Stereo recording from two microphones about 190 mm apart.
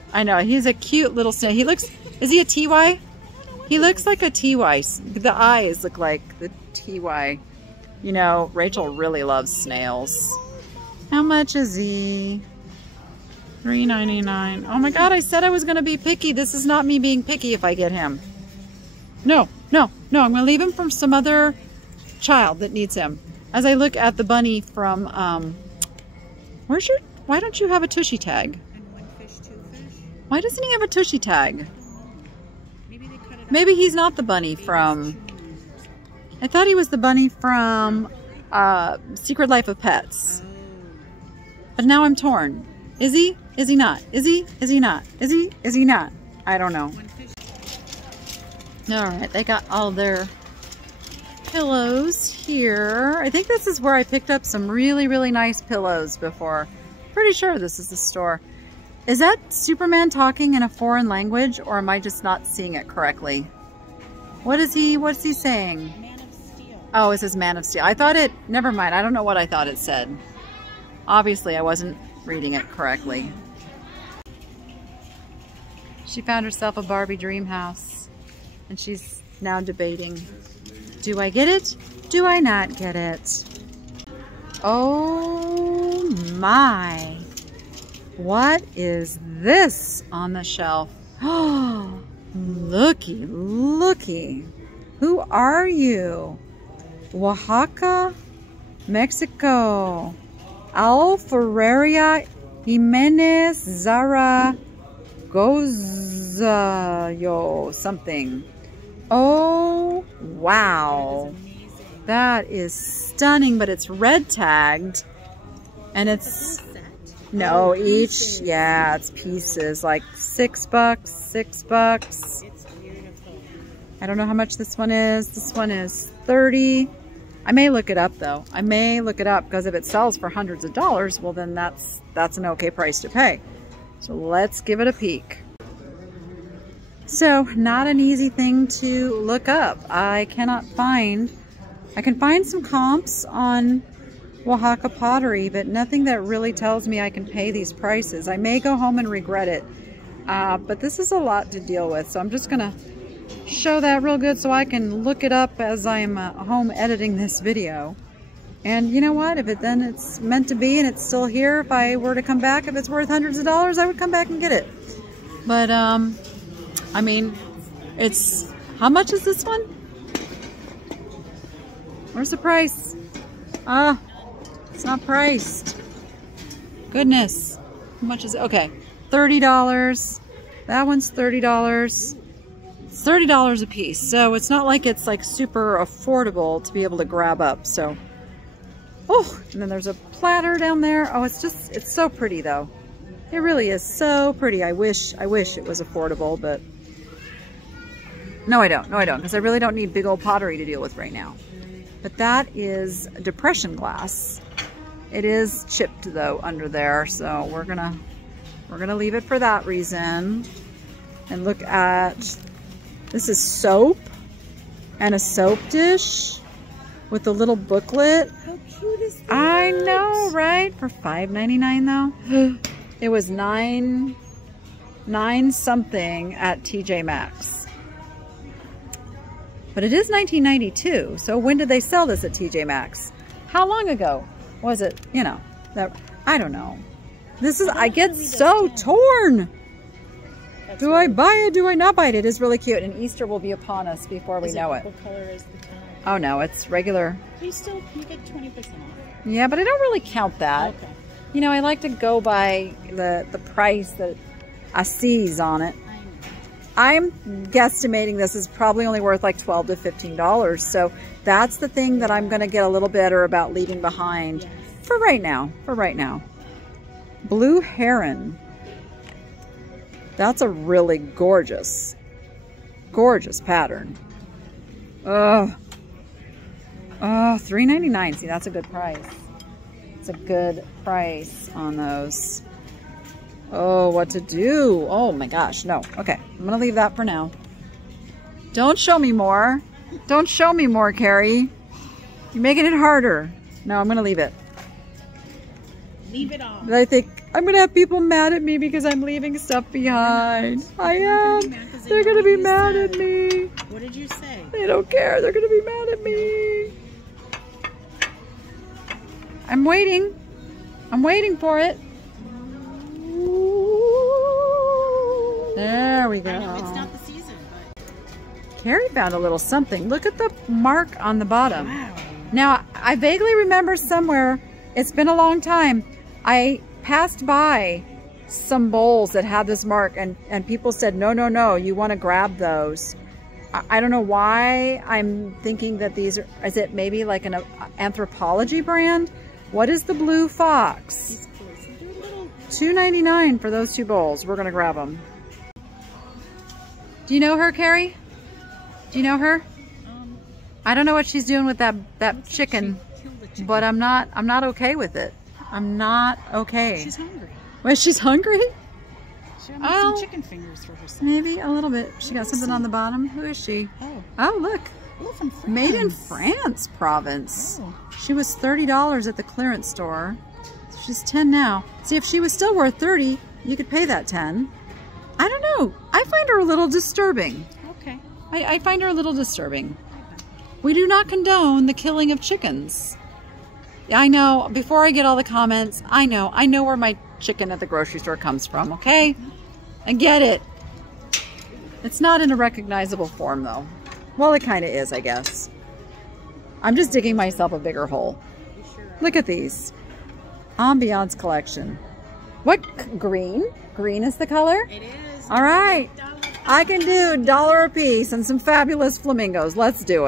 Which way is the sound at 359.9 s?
45° left (ahead or behind).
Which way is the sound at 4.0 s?
25° right (ahead or behind).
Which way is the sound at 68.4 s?
10° right (ahead or behind).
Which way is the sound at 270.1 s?
15° right (ahead or behind).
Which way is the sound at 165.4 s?
20° right (ahead or behind).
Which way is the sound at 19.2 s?
35° right (ahead or behind).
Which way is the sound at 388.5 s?
30° right (ahead or behind).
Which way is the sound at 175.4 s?
35° right (ahead or behind).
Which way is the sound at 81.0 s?
20° right (ahead or behind).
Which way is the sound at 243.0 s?
10° left (ahead or behind).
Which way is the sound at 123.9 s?
15° right (ahead or behind).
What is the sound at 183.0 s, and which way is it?
Speech, 25° right (ahead or behind).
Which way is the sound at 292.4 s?
10° right (ahead or behind).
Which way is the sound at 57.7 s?
30° right (ahead or behind).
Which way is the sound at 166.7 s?
20° right (ahead or behind).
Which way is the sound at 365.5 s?
15° right (ahead or behind).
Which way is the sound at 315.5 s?
15° right (ahead or behind).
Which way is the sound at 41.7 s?
25° right (ahead or behind).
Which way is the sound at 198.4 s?
15° right (ahead or behind).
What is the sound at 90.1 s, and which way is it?
Speech, 20° right (ahead or behind).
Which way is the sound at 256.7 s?
15° right (ahead or behind).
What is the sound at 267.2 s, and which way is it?
A woman's voice, 15° right (ahead or behind).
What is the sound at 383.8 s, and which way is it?
Speech, 25° right (ahead or behind).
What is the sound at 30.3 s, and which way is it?
A woman's voice, 25° right (ahead or behind).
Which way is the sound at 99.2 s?
15° right (ahead or behind).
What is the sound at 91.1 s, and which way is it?
Gasp, 15° right (ahead or behind).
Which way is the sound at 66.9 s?
20° right (ahead or behind).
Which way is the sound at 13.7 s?
30° right (ahead or behind).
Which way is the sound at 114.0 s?
25° right (ahead or behind).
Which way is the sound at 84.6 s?
10° right (ahead or behind).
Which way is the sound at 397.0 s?
Centre (ahead or behind).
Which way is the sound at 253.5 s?
Centre (ahead or behind).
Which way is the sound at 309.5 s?
10° right (ahead or behind).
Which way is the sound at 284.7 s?
25° right (ahead or behind).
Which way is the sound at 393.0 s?
15° right (ahead or behind).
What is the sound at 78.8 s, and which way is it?
A woman's voice, 15° right (ahead or behind).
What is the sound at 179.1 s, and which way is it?
Speech, 20° right (ahead or behind).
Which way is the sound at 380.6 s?
20° right (ahead or behind).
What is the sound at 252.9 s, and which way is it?
A woman's voice, 15° right (ahead or behind).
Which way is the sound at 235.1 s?
15° right (ahead or behind).